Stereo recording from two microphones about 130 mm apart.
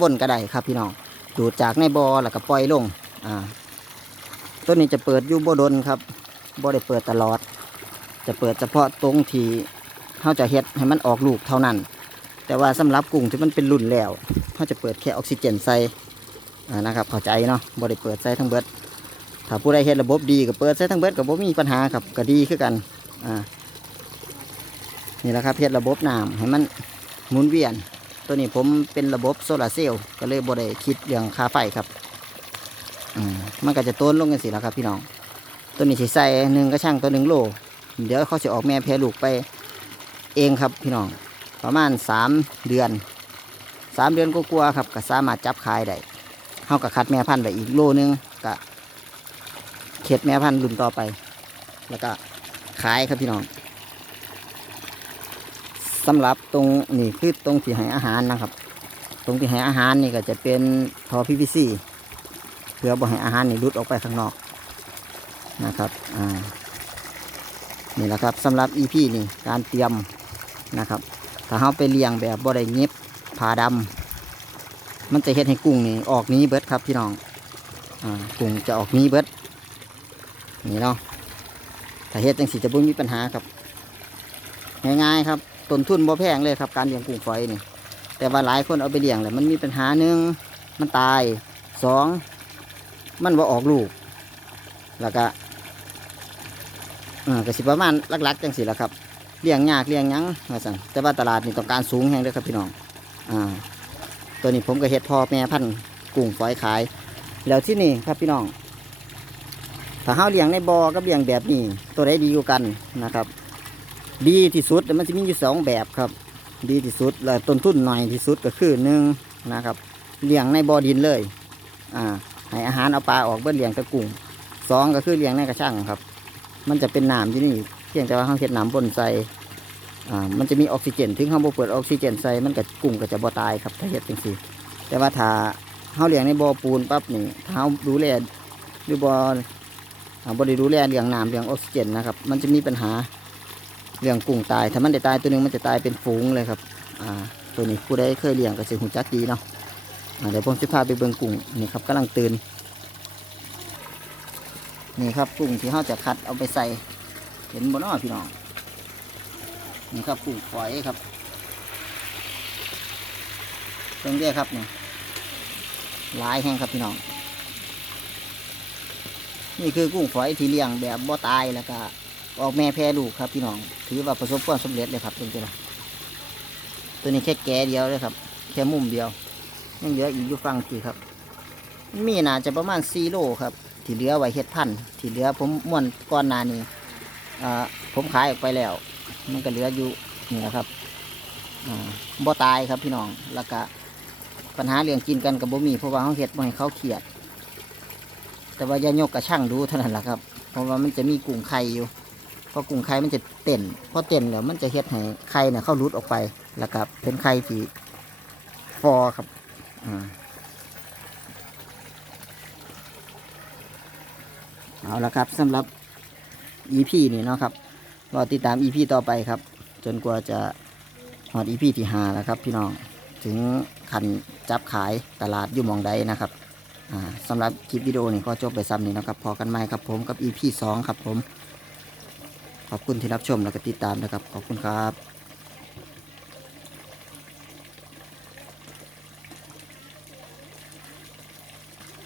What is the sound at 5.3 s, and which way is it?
Speech, 25° right (ahead or behind).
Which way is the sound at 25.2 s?
10° left (ahead or behind).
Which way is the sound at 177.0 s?
5° right (ahead or behind).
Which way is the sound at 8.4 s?
5° right (ahead or behind).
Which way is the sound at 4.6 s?
15° right (ahead or behind).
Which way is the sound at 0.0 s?
Centre (ahead or behind).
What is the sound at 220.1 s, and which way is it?
Speech, 5° right (ahead or behind).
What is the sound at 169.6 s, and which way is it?
Speech, centre (ahead or behind).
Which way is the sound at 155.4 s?
5° right (ahead or behind).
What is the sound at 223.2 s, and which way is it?
Speech, 5° left (ahead or behind).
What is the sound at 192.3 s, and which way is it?
Speech, centre (ahead or behind).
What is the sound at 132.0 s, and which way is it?
Speech, 10° right (ahead or behind).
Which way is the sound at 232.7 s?
Centre (ahead or behind).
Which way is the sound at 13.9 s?
20° right (ahead or behind).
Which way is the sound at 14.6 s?
10° right (ahead or behind).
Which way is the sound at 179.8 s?
20° right (ahead or behind).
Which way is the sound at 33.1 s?
Centre (ahead or behind).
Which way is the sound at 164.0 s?
Centre (ahead or behind).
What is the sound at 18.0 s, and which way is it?
Speech, 10° left (ahead or behind).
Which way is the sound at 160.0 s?
5° right (ahead or behind).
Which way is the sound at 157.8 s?
15° right (ahead or behind).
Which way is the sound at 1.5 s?
5° left (ahead or behind).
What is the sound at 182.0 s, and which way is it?
Speech, 5° right (ahead or behind).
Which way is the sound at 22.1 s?
Centre (ahead or behind).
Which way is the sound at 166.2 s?
5° right (ahead or behind).